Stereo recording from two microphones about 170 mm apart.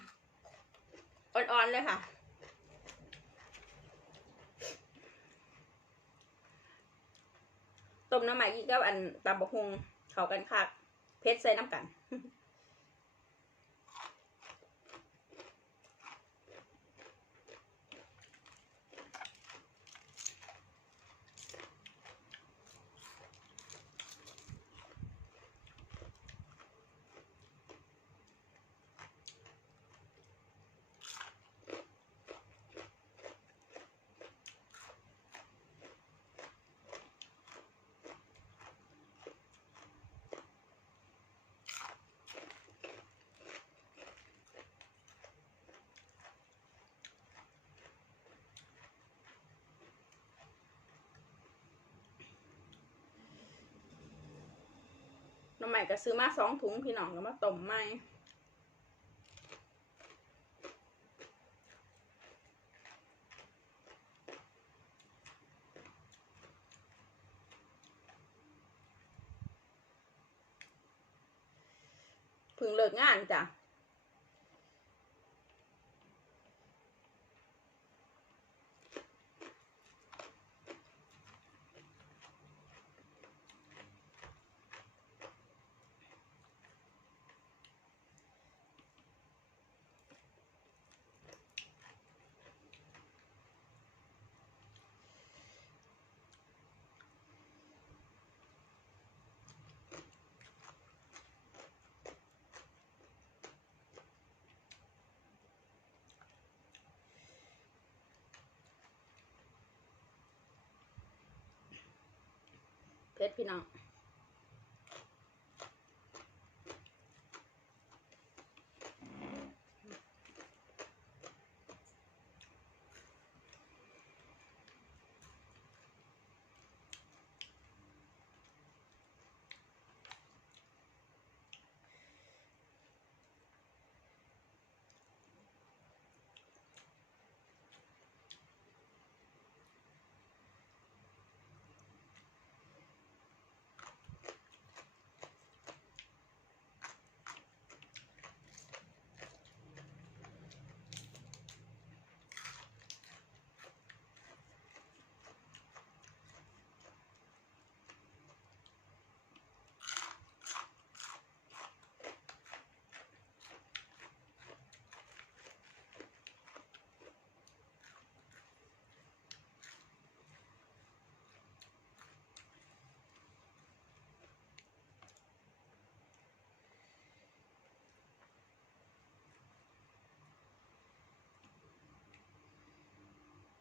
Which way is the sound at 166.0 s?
10° left (ahead or behind).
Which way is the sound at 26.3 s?
15° left (ahead or behind).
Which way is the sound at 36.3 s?
15° left (ahead or behind).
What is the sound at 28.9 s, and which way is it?
Tick-tock, 15° left (ahead or behind).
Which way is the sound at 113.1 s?
15° left (ahead or behind).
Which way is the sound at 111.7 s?
15° left (ahead or behind).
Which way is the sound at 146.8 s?
15° left (ahead or behind).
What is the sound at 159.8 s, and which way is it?
Ratchet, 10° left (ahead or behind).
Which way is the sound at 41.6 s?
10° left (ahead or behind).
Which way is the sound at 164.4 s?
10° left (ahead or behind).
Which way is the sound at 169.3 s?
10° left (ahead or behind).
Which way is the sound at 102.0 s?
15° left (ahead or behind).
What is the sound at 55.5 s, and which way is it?
Speech, 15° left (ahead or behind).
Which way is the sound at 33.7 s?
10° left (ahead or behind).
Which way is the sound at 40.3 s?
15° left (ahead or behind).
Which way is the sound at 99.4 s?
10° left (ahead or behind).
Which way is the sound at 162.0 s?
15° left (ahead or behind).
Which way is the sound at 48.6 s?
10° left (ahead or behind).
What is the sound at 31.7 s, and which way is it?
Dog, 10° left (ahead or behind).